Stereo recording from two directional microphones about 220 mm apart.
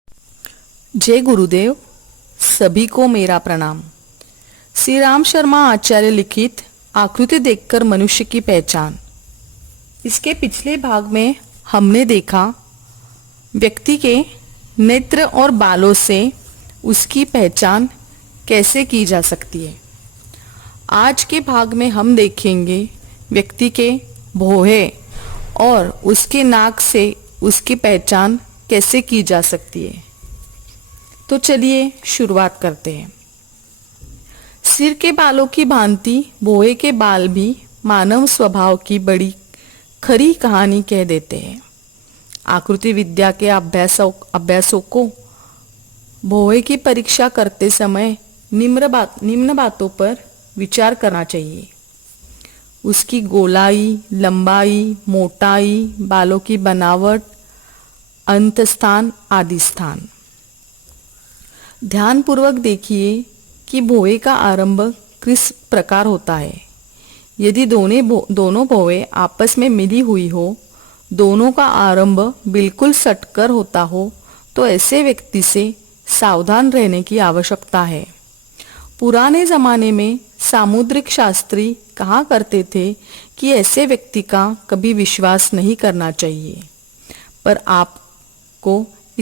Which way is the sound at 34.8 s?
45° right (ahead or behind).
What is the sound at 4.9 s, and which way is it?
Speech, 45° right (ahead or behind).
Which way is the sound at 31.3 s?
45° right (ahead or behind).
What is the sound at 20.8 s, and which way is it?
Speech, 45° right (ahead or behind).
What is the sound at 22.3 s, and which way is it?
A woman's voice, 45° right (ahead or behind).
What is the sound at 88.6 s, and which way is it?
Mains hum, 45° right (ahead or behind).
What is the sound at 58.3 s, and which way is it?
Speech, 45° right (ahead or behind).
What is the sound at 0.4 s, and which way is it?
Cricket, 30° right (ahead or behind).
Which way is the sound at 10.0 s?
40° right (ahead or behind).